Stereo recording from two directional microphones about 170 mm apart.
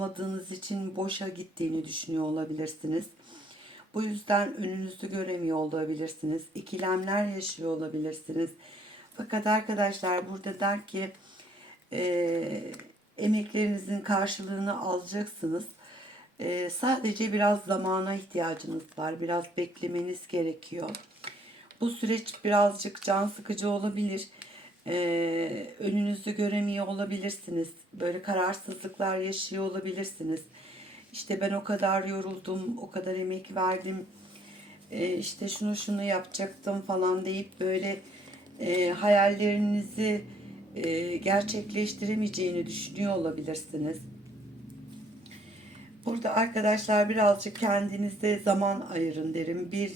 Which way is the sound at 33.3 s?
30° right (ahead or behind).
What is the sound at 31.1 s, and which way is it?
Speech, 35° right (ahead or behind).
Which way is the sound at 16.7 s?
30° right (ahead or behind).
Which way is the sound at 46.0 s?
40° right (ahead or behind).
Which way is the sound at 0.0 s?
30° right (ahead or behind).